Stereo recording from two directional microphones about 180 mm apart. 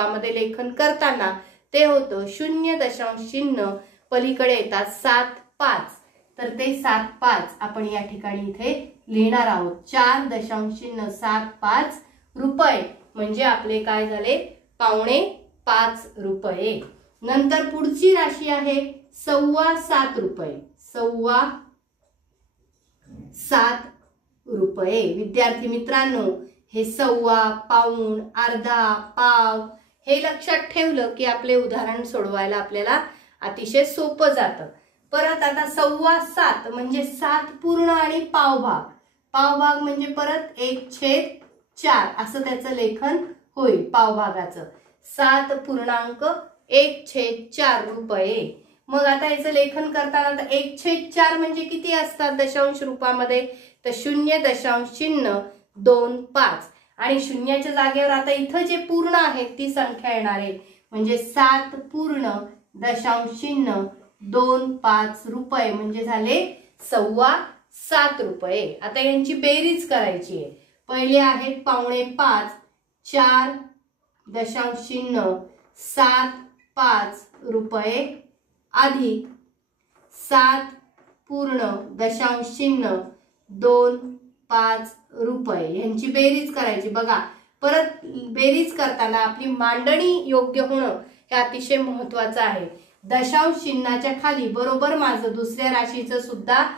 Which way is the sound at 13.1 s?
20° right (ahead or behind).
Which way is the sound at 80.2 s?
20° right (ahead or behind).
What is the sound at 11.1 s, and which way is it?
A woman's voice, 5° right (ahead or behind).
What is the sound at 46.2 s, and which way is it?
A woman's voice, 15° right (ahead or behind).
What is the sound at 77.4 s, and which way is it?
A woman's voice, 15° right (ahead or behind).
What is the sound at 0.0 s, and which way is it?
A woman's voice, 15° right (ahead or behind).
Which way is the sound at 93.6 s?
15° right (ahead or behind).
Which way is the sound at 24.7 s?
20° right (ahead or behind).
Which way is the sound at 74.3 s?
20° right (ahead or behind).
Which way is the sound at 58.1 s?
15° right (ahead or behind).